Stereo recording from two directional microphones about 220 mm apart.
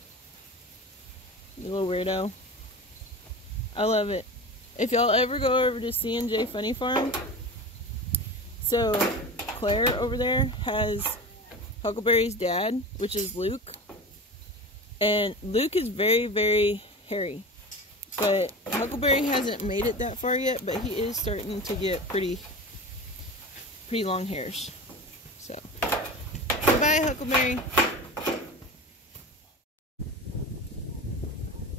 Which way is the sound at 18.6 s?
10° left (ahead or behind).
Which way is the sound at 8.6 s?
20° left (ahead or behind).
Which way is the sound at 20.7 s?
15° left (ahead or behind).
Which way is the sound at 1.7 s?
25° left (ahead or behind).